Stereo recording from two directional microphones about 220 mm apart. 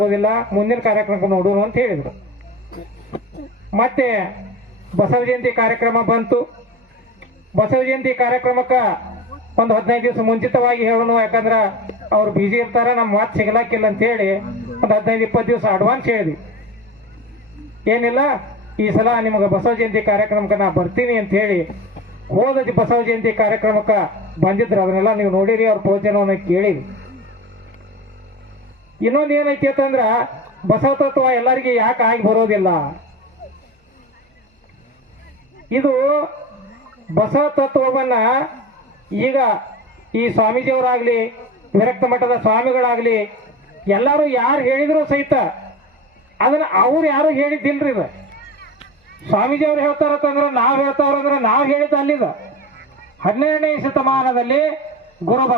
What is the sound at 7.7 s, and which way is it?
A man's voice, 55° right (ahead or behind).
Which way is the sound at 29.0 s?
55° right (ahead or behind).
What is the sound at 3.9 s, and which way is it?
A man's voice, 55° right (ahead or behind).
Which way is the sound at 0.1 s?
55° right (ahead or behind).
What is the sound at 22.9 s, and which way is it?
A man's voice, 55° right (ahead or behind).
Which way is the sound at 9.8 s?
55° right (ahead or behind).